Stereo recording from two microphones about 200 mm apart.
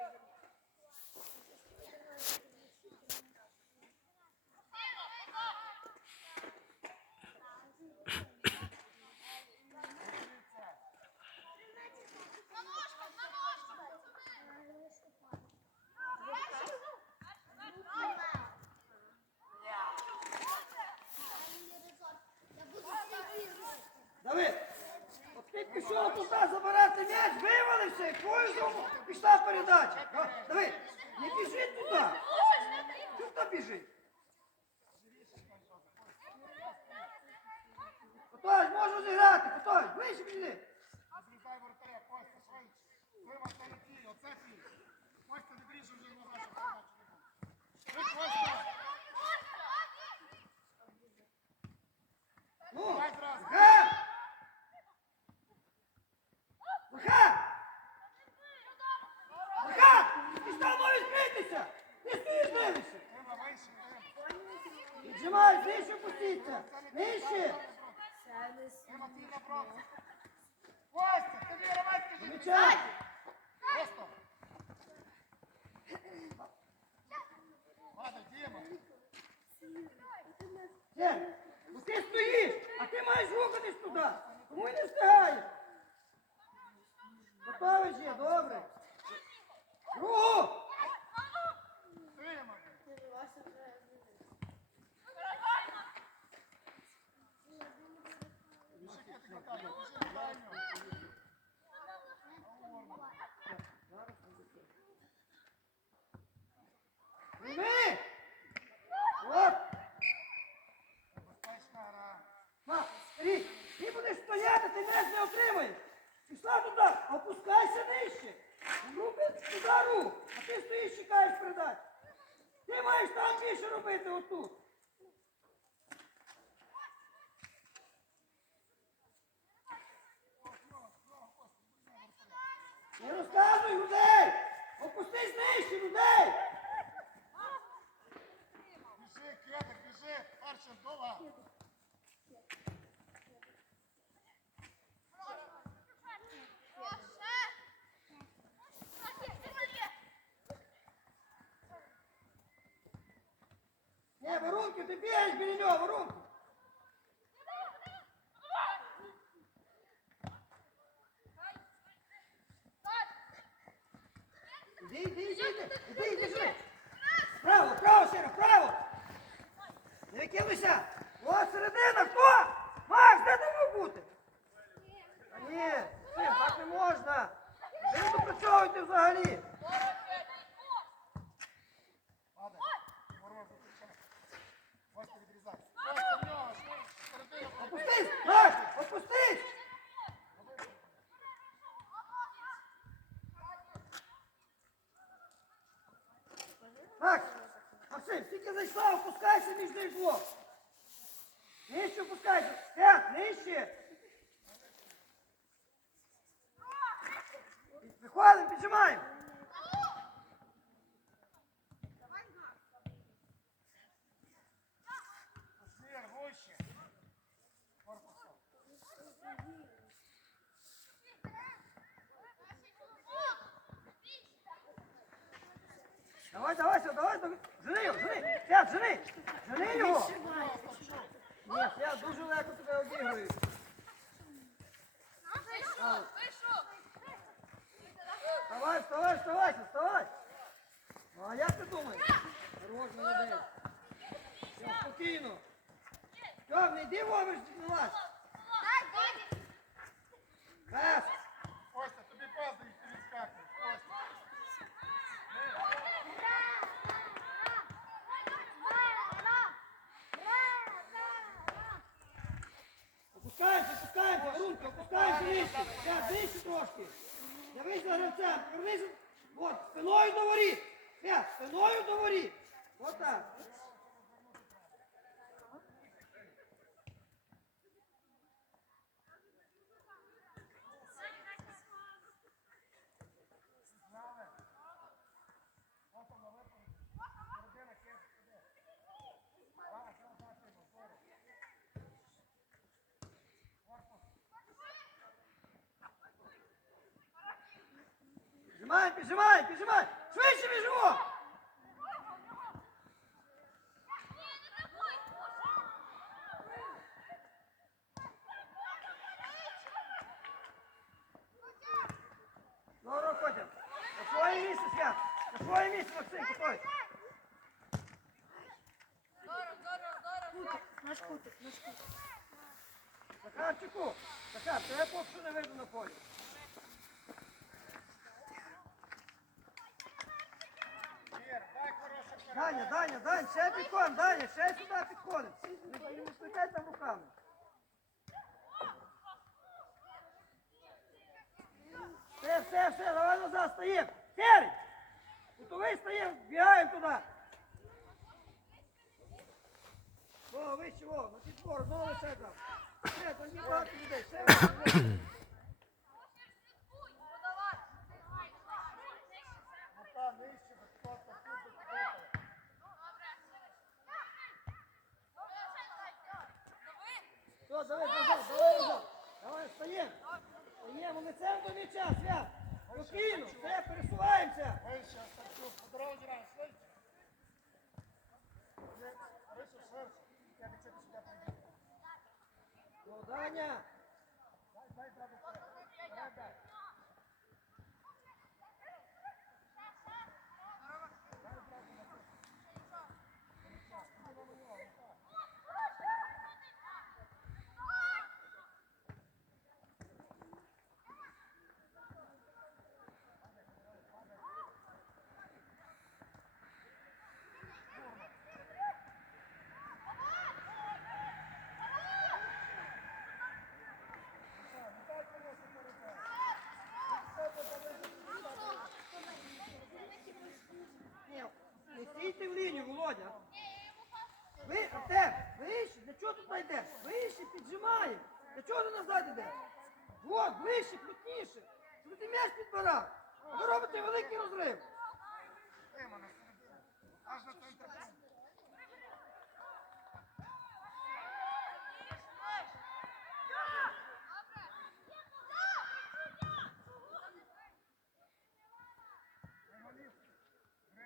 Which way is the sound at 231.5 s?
10° left (ahead or behind).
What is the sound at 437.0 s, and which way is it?
Speech, 10° left (ahead or behind).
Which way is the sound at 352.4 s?
5° right (ahead or behind).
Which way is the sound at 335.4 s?
25° right (ahead or behind).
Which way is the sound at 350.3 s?
15° right (ahead or behind).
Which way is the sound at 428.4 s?
15° right (ahead or behind).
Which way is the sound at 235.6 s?
20° right (ahead or behind).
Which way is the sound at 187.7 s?
15° right (ahead or behind).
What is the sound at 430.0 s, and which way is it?
A man's voice, 15° right (ahead or behind).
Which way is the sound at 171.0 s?
15° left (ahead or behind).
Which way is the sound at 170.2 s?
30° left (ahead or behind).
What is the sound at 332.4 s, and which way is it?
A man's voice, 5° right (ahead or behind).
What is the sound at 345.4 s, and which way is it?
A man's voice, centre (ahead or behind).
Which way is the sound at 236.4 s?
20° right (ahead or behind).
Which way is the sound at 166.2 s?
20° left (ahead or behind).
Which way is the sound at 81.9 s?
55° right (ahead or behind).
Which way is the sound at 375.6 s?
30° left (ahead or behind).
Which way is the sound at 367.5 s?
30° right (ahead or behind).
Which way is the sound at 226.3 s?
5° right (ahead or behind).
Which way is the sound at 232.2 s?
Centre (ahead or behind).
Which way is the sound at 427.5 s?
15° right (ahead or behind).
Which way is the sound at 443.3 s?
5° left (ahead or behind).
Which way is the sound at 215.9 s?
15° left (ahead or behind).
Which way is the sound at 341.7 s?
Centre (ahead or behind).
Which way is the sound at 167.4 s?
30° left (ahead or behind).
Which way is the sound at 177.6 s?
15° left (ahead or behind).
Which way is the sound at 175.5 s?
5° left (ahead or behind).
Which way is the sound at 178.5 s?
Centre (ahead or behind).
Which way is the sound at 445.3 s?
15° left (ahead or behind).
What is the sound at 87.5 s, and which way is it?
Speech, 15° right (ahead or behind).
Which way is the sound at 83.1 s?
40° right (ahead or behind).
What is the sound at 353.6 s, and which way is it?
A man's voice, centre (ahead or behind).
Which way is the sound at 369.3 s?
15° right (ahead or behind).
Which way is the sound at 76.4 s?
15° right (ahead or behind).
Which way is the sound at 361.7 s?
Centre (ahead or behind).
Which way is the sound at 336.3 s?
5° right (ahead or behind).